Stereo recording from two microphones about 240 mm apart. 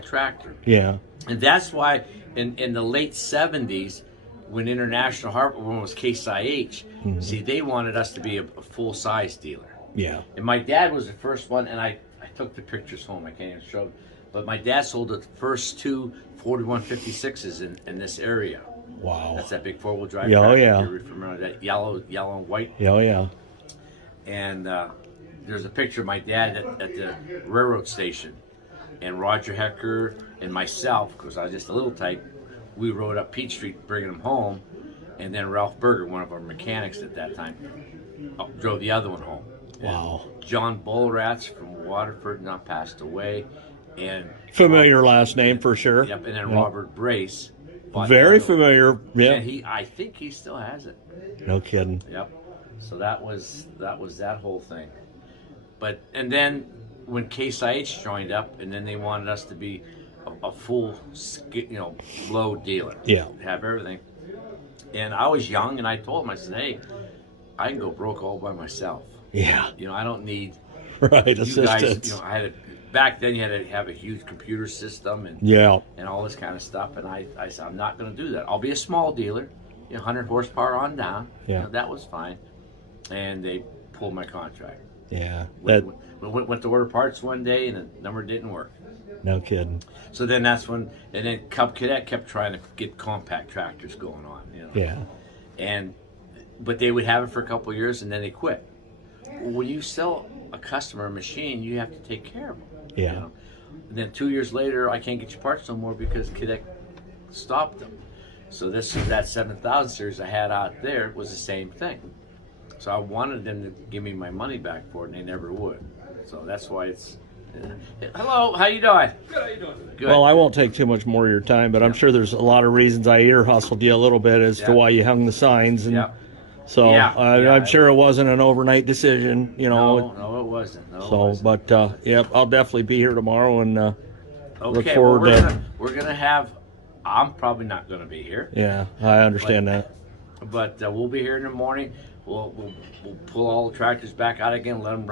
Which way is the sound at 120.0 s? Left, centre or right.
Right.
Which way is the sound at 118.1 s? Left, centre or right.
Centre.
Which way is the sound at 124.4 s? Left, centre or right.
Right.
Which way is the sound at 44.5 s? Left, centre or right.
Right.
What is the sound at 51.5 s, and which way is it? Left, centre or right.
Speech, right.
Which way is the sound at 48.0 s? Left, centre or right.
Right.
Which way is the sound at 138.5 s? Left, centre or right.
Right.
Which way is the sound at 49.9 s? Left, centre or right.
Centre.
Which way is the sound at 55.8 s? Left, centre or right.
Centre.